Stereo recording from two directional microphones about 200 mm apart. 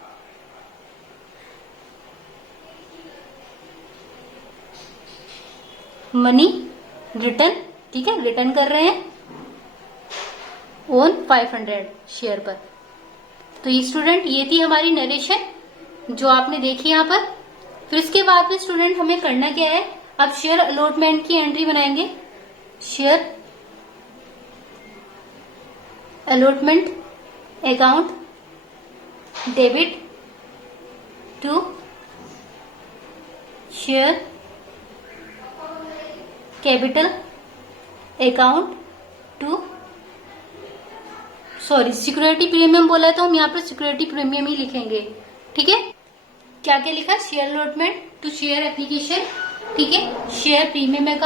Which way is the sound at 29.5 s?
30° right (ahead or behind).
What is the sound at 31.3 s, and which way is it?
Speech, 30° right (ahead or behind).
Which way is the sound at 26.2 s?
20° right (ahead or behind).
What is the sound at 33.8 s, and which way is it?
A woman's voice, 30° right (ahead or behind).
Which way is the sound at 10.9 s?
25° right (ahead or behind).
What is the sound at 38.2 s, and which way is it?
A woman's voice, 30° right (ahead or behind).